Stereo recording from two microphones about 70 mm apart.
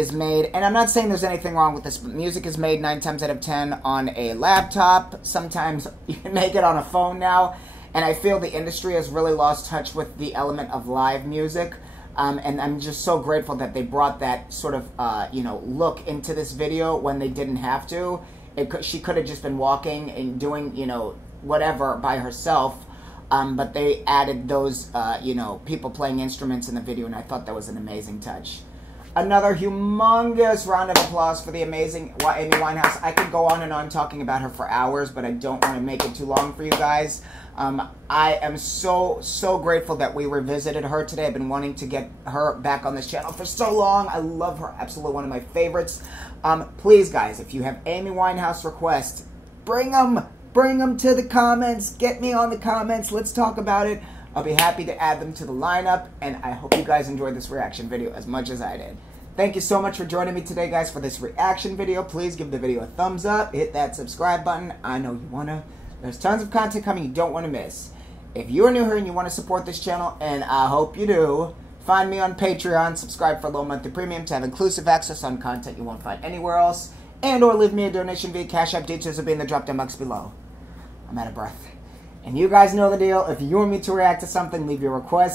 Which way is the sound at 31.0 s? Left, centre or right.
Right.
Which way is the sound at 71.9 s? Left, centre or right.
Centre.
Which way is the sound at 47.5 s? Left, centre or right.
Right.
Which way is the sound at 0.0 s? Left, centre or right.
Centre.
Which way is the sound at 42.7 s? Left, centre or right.
Centre.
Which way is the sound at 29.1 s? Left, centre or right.
Right.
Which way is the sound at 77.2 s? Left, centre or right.
Centre.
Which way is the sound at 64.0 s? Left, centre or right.
Centre.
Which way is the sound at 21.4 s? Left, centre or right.
Right.